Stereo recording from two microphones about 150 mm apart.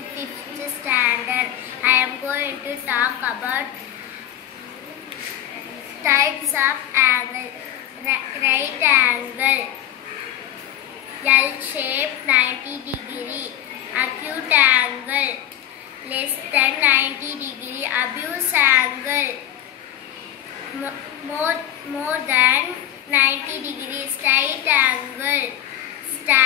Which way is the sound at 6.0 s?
15° right (ahead or behind).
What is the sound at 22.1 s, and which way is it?
Child singing, 15° right (ahead or behind).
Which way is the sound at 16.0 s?
10° right (ahead or behind).